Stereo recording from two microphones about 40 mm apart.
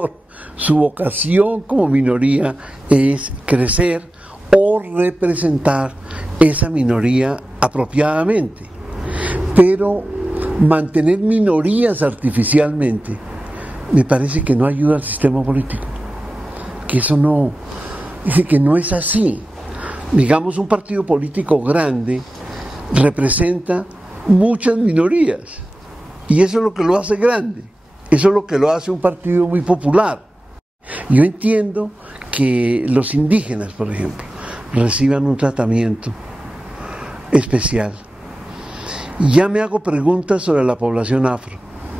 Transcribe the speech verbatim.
Su vocación como minoría es crecer o representar esa minoría apropiadamente. Pero mantener minorías artificialmente me parece que no ayuda al sistema político, que eso no, dice que no es así. Digamos, un partido político grande representa muchas minorías y eso es lo que lo hace grande, eso es lo que lo hace un partido muy popular. Yo entiendo que los indígenas, por ejemplo, reciban un tratamiento especial. Ya me hago preguntas sobre la población afro.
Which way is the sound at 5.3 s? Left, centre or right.
Right.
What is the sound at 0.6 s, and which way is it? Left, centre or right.
Speech, right.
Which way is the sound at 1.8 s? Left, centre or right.
Right.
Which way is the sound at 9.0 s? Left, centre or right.
Right.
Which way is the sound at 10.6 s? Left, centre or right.
Right.